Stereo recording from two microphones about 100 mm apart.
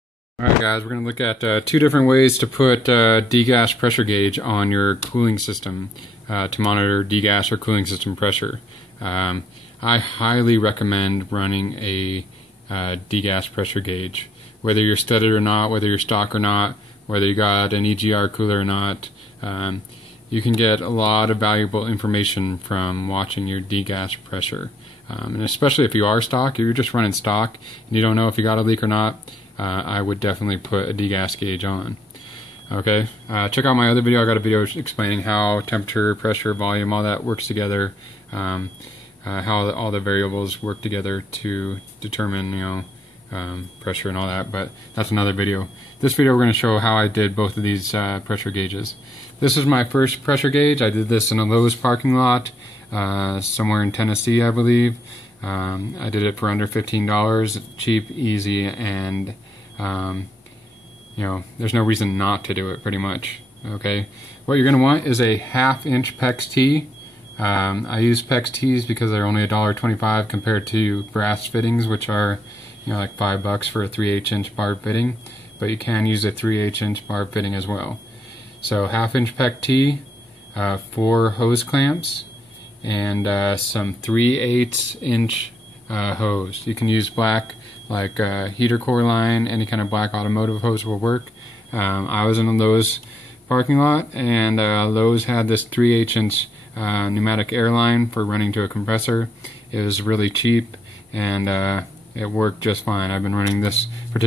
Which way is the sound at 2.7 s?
45° left (ahead or behind).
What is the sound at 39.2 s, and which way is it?
Speech, 40° left (ahead or behind).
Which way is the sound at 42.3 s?
50° left (ahead or behind).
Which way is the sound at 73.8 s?
25° left (ahead or behind).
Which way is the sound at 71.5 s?
15° left (ahead or behind).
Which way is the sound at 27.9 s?
60° left (ahead or behind).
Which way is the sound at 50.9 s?
25° left (ahead or behind).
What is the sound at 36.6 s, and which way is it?
Speech, 45° left (ahead or behind).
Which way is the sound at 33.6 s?
30° left (ahead or behind).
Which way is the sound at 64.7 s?
30° left (ahead or behind).